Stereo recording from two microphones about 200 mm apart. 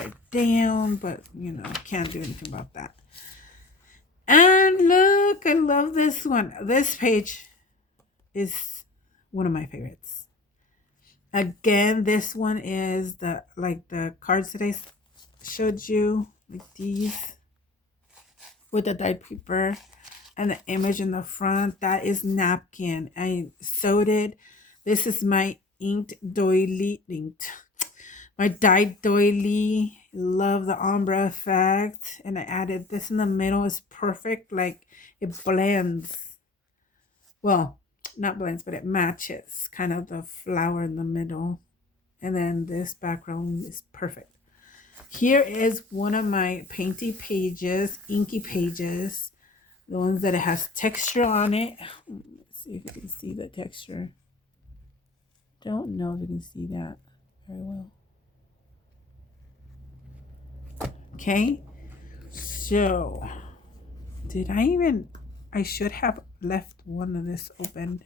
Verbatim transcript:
down, but, you know, can't do anything about that. And look, I love this one. This page is one of my favorites. Again, this one is the, like the cards that I showed you, like these, with the dyed paper and the image in the front. That is napkin. I sewed it. This is my inked doily, inked, my dyed doily. Love the ombre effect, and I added this in the middle. Is perfect. Like it blends, well, not blends, but it matches kind of the flower in the middle, and then this background is perfect. Here is one of my painty pages, inky pages, the ones that it has texture on it. Let's see if you can see the texture. Don't know if you can see that very well. Okay, so did I even, I should have left one of this open.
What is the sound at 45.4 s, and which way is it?
Speech, 40° left (ahead or behind).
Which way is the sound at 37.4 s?
40° left (ahead or behind).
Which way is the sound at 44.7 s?
40° left (ahead or behind).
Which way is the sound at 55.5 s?
20° left (ahead or behind).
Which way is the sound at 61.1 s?
40° left (ahead or behind).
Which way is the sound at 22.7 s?
40° left (ahead or behind).